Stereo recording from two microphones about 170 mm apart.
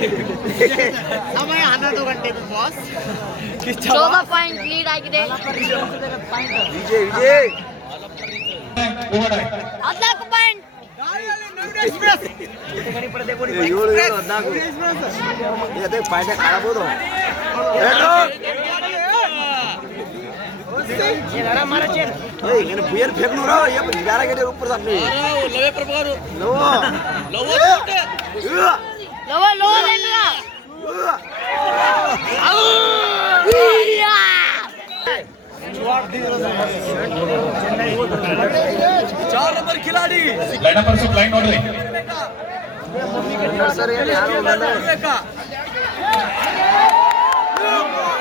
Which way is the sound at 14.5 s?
55° right (ahead or behind).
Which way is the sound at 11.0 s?
65° right (ahead or behind).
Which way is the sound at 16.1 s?
20° right (ahead or behind).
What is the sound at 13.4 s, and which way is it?
A woman's voice, 20° right (ahead or behind).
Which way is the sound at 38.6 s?
60° right (ahead or behind).